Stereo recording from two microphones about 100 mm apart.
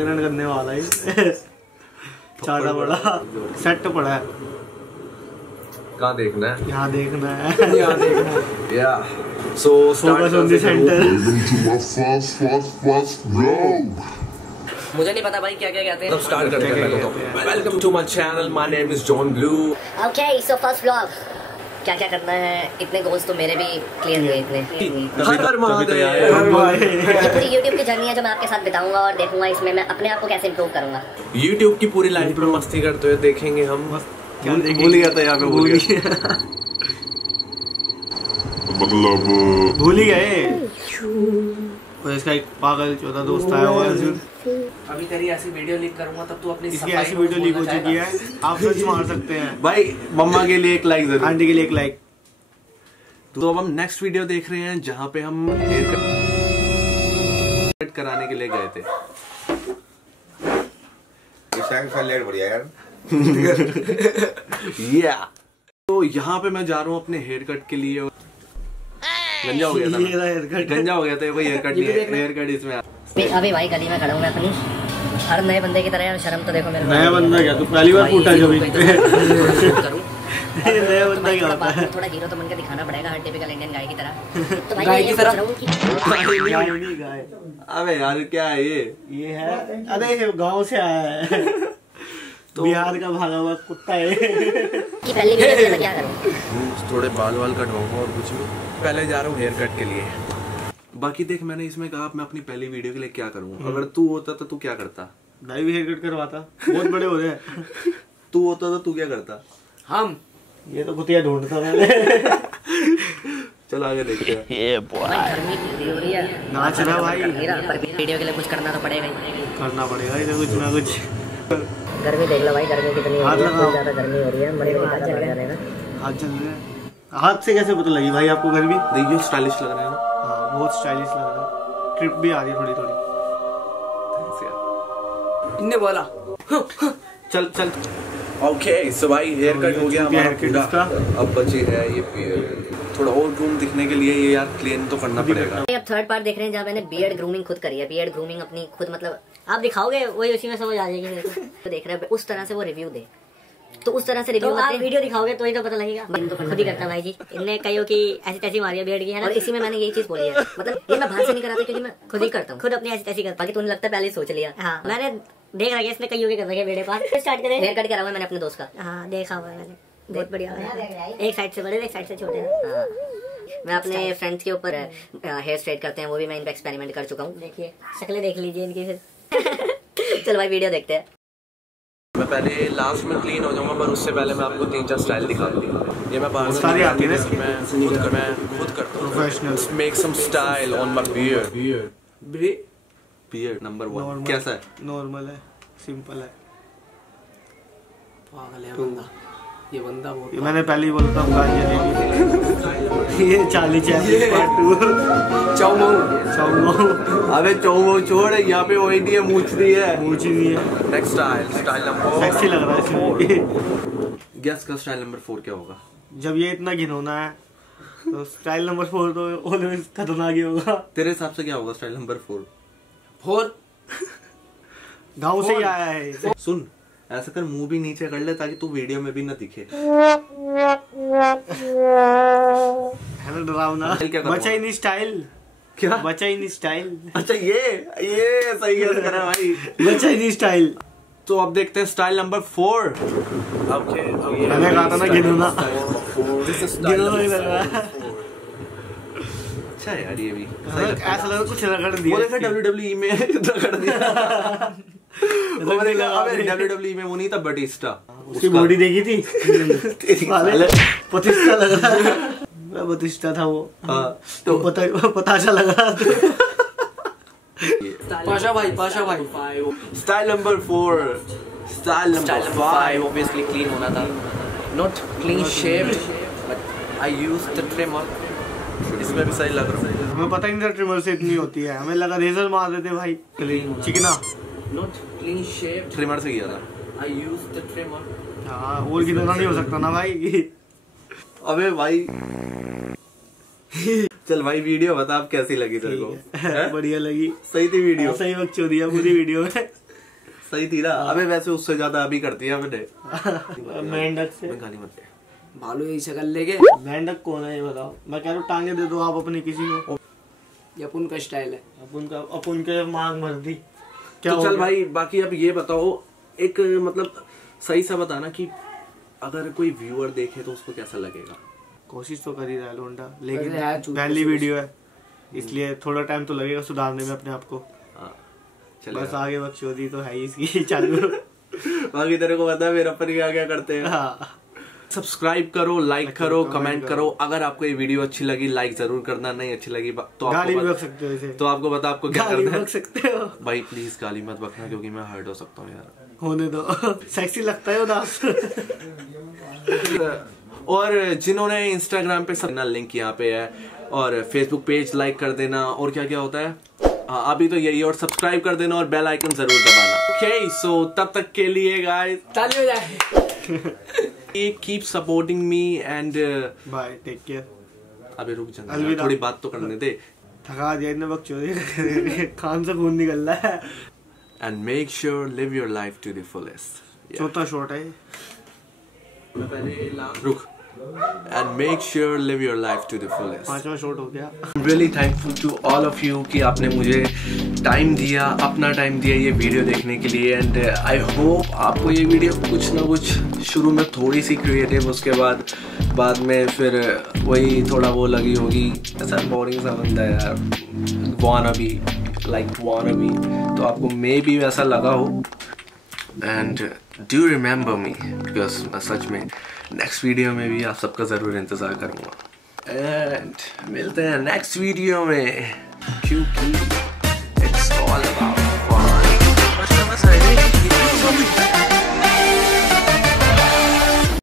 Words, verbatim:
करने वाला ही चाटा बड़ा सेट पड़ा है। कहाँ देखना है? यहाँ देखना है। यहाँ देखना है। Yeah. So focus on the center. मुझे नहीं पता भाई क्या क्या कहते हैं। अब स्टार्ट करते हैं पहले तो। Welcome to my channel. My name is John Blue. Okay, so first vlog. क्या क्या करना है? इतने गोल्स तो मेरे भी क्लियर हुए इतने। हर महादेव। ये पूरी YouTube की जर्नी है जो मैं आपके साथ बिताऊंगा और देखूंगा इसमें मैं अपने आप को कैसे इम्प्रूव करूंगा। YouTube की पूरी लाइफ में मस्ती करते हुए देखेंगे हम। भूल गया था यहाँ पे भूल गया। मतलब भूल ही गए। और इसका एक पागल चौथा दोस्त आया हुआ है अर्जुन। अभी तेरी ऐसी वीडियो लीक करूंगा तब तू अपनी इसकी ऐसी वीडियो लीक हो चुकी है आप सर्च मार सकते हैं भाई। मम्मा के लिए एक लाइक जरूर, आंटी के लिए एक लाइक। तो अब हम नेक्स्ट वीडियो देख रहे हैं जहाँ पे हम हेयर कट कराने के लिए गए थे। ये बढ़िया यार। yeah. तो यहाँ पे मैं जा रहा हूँ अपने हेयर कट के लिए। गंजा हो गया था गंजा हो गया था कोई हेयर कट नहीं है, हेयर कट इसमें। अभी भाई गली में खड़ा हूँ मैं अपनी हर नए बंदे की तरह यार। शर्म तो देखो मेरे को। नया बंदा क्या तू पहली बार फूटा जो भी नया बंदा क्या होता है। थोड़ा हीरो तो बनकर दिखाना पड़ेगा हर टिपिकल इंडियन गाय की तरह। तो भाई गाय की तरह गाय। अबे यार क्या है ये ये है? अरे गाँव से आया है तो बिहार का भागा हुआ कुत्ता है। कि पहले वीडियो में क्या करूं? थोड़े बाल वाल कटवाऊंगा और कुछ नहीं। पहले जा रहा हूँ हेयर कट के लिए। बाकी देख मैंने इसमें कहा मैं अपनी पहली वीडियो के लिए क्या करूंगा। अगर तू होता तो तू क्या करता? भाई भी हेयर कट करवाता। बहुत बड़े हो रहे। तू होता तो तू क्या करता? हम ये तो कुतिया ढूंढता मैंने। चल आगे देखते हैं। ये गर्मी हो रही है नाच रहा भाई। वीडियो के लिए कुछ करना तो पड़ेगा ही। करना पड़ेगा इधर कुछ ना कुछ। गर्मी देख लो भाई गर्मी कितनी हो रही है। बहुत ज्यादा गर्मी हो रही है। मेरे हाथ चल रहे हैं हाथ चल रहे हैं। हाथ से कैसे पता लगी भाई आपको गर्मी? देखिए स्टाइलिश लग रहा है ना। हाँ बहुत स्टाइलिश लग रहा है। ट्रिप भी आ रही है थोड़ी थोड़ी। इन्ने बोला चल चल। ओके सो भाई हेयर कट हो गया हमारा पूरा। अब बचे है ये थोड़ा और ग्रूम दिखने के लिए ये यार क्लीन तो करना पड़ेगा। अब थर्ड पार्ट देख रहे हैं जहाँ मैंने बियर्ड ग्रूमिंग खुद करी है। बियर्ड ग्रूमिंग अपनी खुद मतलब आप दिखाओगे वही उसी में समझ आ जाएगी मेरे को। तो देख रहे हैं उस तरह से वो रिव्यू दे तो उस तरह से रिव्यू तो आप वीडियो दिखाओगे तो ही तो पता लगेगा। मैं तो खुद ही करता भाई जी। इनने कईयों की ऐसी तैसी मारी है बियर्ड की है ना। और इसी में मैंने यही चीज बोली है मतलब ये मैं बाहर से नहीं कराता क्योंकि मैं खुद ही करता हूँ। खुद अपनी ऐसी तैसी करता। बाकी तुमने लगता है पहले सोच लिया। हाँ मैंने देख रखा इसने कईयों के कर रखे मेरे पास। स्टार्ट करें हेयर कट करा हुआ मैंने अपने दोस्त का। हाँ देखा हुआ मैंने बहुत बढ़िया। एक साइड से बड़े एक साइड से छोटे। हाँ मैं अपने फ्रेंड्स के ऊपर हेयर स्ट्रेट करते हैं वो भी मैं इन पे एक्सपेरिमेंट कर चुका हूँ। देखिए शक्लें देख लीजिए इनकी फिर। चल भाई वीडियो देखते हैं। मैं पहले लास्ट में क्लीन हो जाऊंगा पर उससे पहले मैं आपको तीन चार स्टाइल दिखा दूंगा। ये मैं बाहर सारी आती है मैं खुद कर, मैं खुद करता हूं। Professional make some style on my beard. Beard beard number one कैसा है? नॉर्मल है सिंपल है। पागल है बंदा ये बंदा बहुत। मैंने पहले ही बोलता हूं ये देखिए ये चाली चाली पार्ट टू चाउमो चाउमो। अबे चाउमो छोड़ यहाँ पे वही नहीं है मूंछ रही है मूंछ नहीं है। Next style style number sexy लग रहा है इसमें। गेस का स्टाइल नंबर फोर क्या होगा? जब ये इतना घिनौना है तो स्टाइल नंबर फोर तो ऑलवेज खतरनाक ही होगा। तेरे हिसाब से क्या होगा स्टाइल नंबर फोर? फोर गांव से ही आया है। सुन ऐसा कर, मुंह भी नीचे कर ले ताकि तू वीडियो में भी ना दिखे। डरावना बचा ही नहीं स्टाइल। क्या बचा ही नहीं स्टाइल? अच्छा ये ये सही कर रहा भाई, बचा ही नहीं स्टाइल। तो अब देखते हैं स्टाइल नंबर फोर। अब मैंने कहा था ना गिनूना, अच्छा यार ये भी ऐसा लगा कुछ रगड़ दिया। वो डब्ल्यू डब्ल्यू ई में रगड़ दिया। डब्ल्यू डब्ल्यू ई में वो नहीं था बटिस्टा, उसकी बॉडी देखी थी बटिस्टा लगा, बटिस्टा था वो। तो पता पताशा लगा। पाशा भाई पाशा भाई style number four. Style number five obviously clean होना था, not clean shaved but I used the trimmer. इसमें भी सही लग रहा है। हमें पता ही नहीं था ट्रिमर से इतनी होती है, हमें लगा रेजर मार देते भाई। चिकना नॉट क्लीन शेव्ड ट्रिमर से किया था। I used the trimmer. हां और कितना नहीं हो सकता ना भाई। अबे भाई चल भाई वीडियो बता अब कैसी लगी तेरे को? बढ़िया लगी, सही थी वीडियो, सही बकचोदी दिया पूरी वीडियो में, सही थी ना? अबे वैसे उससे ज्यादा अभी करती है मैंने। मेंढक से गाली मत दे, भालू यही शकल लेके। मेंढक कौन है ये बताओ? मैं कह रहा हूँ टांगे दे दो आप अपनी किसी को। ये अपन का स्टाइल है, अपन का अपन के मांग मर्दी। क्या तो चल भाई बाकी अब ये बताओ, एक मतलब सही सा बताना कि अगर कोई व्यूअर देखे तो उसको कैसा लगेगा? कोशिश तो कर ही रहा है लोंडा, लेकिन पहली वीडियो है इसलिए थोड़ा टाइम तो लगेगा सुधारने में अपने आप को। बस आगे बकचोदी तो है ही इसकी चालू। बाकी तेरे को पता है मेरा अपन क्या क्या करते हैं। सब्सक्राइब करो, लाइक करो, कमेंट करो। अगर आपको ये वीडियो अच्छी लगी लाइक जरूर करना, नहीं अच्छी लगी तो गाली भी बक सकते हो इसे। तो आपको बता आपको क्या करना है। बक सकते हो भाई, प्लीज गाली मत बकना क्योंकि मैं हर्ट हो सकता हूँ यार। होने दो, सेक्सी लगता है उदास। और जिन्होंने इंस्टाग्राम पे सब लिंक यहाँ पे है, और फेसबुक पेज लाइक कर देना, और क्या क्या होता है हाँ अभी तो यही, और सब्सक्राइब कर देना और बेल आइकन जरूर दबाना। ओके सो तब तक के लिए गाइस ताली हो जाए। Keep supporting me and bye, take care. अबे रुक जा, थोड़ी बात तो करने दे। थका दिया इतने बकचोदी, कान से खून निकल रहा है। And make sure live your life to the fullest. चौथा शॉट है, रुक। And make sure live your life to the fullest. पांचवा शॉट हो गया। I'm really thankful to all of you कि आपने मुझे टाइम दिया, अपना टाइम दिया ये वीडियो देखने के लिए। एंड आई होप आपको ये वीडियो कुछ ना कुछ, शुरू में थोड़ी सी क्रिएटिव, उसके बाद बाद में फिर वही थोड़ा वो लगी होगी। ऐसा बोरिंग सा बंदा है यार, wannabe like wannabe, तो आपको मे भी वैसा लगा हो। And do remember me because मैं सच में नेक्स्ट वीडियो में भी आप सबका ज़रूर इंतज़ार करूँगा। एंड मिलते हैं नेक्स्ट वीडियो में, क्योंकि इट्स ऑल अबाउट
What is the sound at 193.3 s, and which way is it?
A man's voice, 10° left (ahead or behind).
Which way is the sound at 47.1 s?
5° right (ahead or behind).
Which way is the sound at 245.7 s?
15° left (ahead or behind).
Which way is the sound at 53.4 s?
10° left (ahead or behind).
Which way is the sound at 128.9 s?
15° left (ahead or behind).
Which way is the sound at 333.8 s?
10° right (ahead or behind).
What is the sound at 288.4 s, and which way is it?
Speech, 5° right (ahead or behind).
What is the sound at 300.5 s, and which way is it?
Speech, 10° left (ahead or behind).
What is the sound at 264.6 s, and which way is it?
Speech, 5° right (ahead or behind).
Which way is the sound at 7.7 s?
Centre (ahead or behind).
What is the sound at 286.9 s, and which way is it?
Speech, 50° left (ahead or behind).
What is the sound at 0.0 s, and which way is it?
Speech, 10° right (ahead or behind).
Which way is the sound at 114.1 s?
Centre (ahead or behind).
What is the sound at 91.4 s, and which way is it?
Speech, 15° left (ahead or behind).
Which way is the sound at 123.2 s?
5° right (ahead or behind).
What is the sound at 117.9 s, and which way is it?
A man's voice, centre (ahead or behind).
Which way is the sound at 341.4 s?
10° left (ahead or behind).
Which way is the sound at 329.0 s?
5° right (ahead or behind).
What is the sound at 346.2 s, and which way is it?
Speech, 5° right (ahead or behind).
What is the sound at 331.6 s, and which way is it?
Speech, 15° left (ahead or behind).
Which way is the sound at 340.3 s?
10° right (ahead or behind).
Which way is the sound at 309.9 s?
15° left (ahead or behind).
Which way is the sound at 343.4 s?
10° left (ahead or behind).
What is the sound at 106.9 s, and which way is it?
Speech, 10° right (ahead or behind).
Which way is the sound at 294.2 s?
15° left (ahead or behind).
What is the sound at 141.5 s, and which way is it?
Speech, centre (ahead or behind).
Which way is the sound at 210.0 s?
5° right (ahead or behind).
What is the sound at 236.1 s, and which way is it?
A man's voice, 5° right (ahead or behind).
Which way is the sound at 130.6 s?
10° right (ahead or behind).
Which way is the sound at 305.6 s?
Centre (ahead or behind).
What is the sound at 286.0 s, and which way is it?
Speech, 10° left (ahead or behind).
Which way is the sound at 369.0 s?
10° left (ahead or behind).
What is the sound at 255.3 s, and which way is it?
Speech, 15° left (ahead or behind).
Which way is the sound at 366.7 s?
10° right (ahead or behind).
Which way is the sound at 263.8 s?
10° left (ahead or behind).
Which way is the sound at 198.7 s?
Centre (ahead or behind).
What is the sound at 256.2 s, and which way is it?
Speech, 5° left (ahead or behind).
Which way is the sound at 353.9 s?
10° left (ahead or behind).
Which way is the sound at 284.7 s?
50° left (ahead or behind).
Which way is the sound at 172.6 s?
10° left (ahead or behind).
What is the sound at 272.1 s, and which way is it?
Speech, 5° right (ahead or behind).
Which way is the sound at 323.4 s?
Centre (ahead or behind).